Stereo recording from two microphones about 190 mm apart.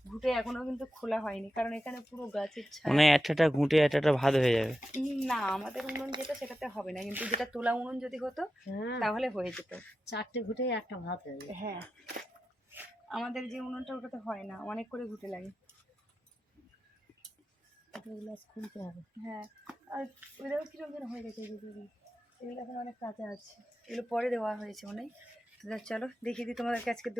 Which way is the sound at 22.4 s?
45° left (ahead or behind).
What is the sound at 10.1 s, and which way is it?
A woman's voice, 65° left (ahead or behind).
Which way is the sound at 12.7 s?
Centre (ahead or behind).